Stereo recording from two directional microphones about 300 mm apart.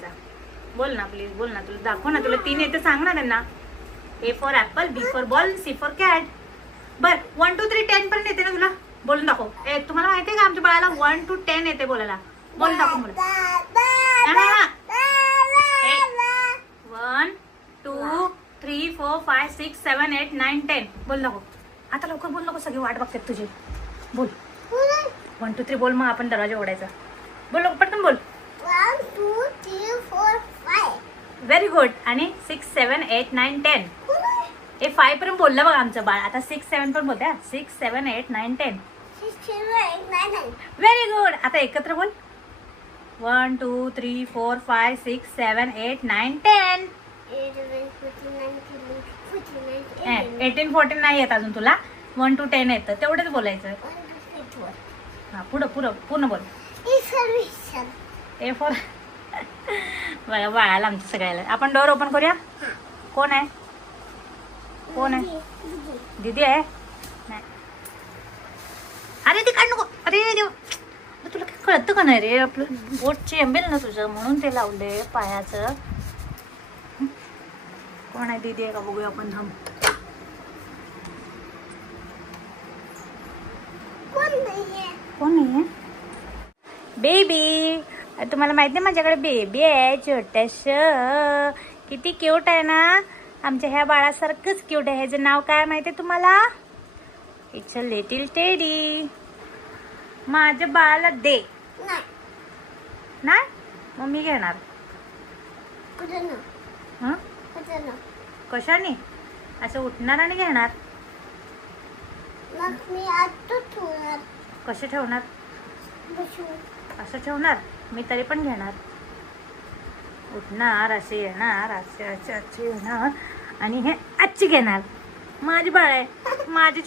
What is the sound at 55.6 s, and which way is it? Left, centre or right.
Speech, centre.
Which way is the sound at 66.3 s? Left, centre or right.
Centre.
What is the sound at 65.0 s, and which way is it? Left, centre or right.
A woman's voice, centre.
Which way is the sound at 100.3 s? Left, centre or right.
Centre.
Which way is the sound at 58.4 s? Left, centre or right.
Centre.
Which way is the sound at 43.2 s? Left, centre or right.
Centre.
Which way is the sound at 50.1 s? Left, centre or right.
Centre.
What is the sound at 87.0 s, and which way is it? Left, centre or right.
A woman's voice, centre.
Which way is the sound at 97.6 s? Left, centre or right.
Centre.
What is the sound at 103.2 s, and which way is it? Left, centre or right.
A woman's voice, centre.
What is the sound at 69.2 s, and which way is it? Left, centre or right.
A woman's voice, centre.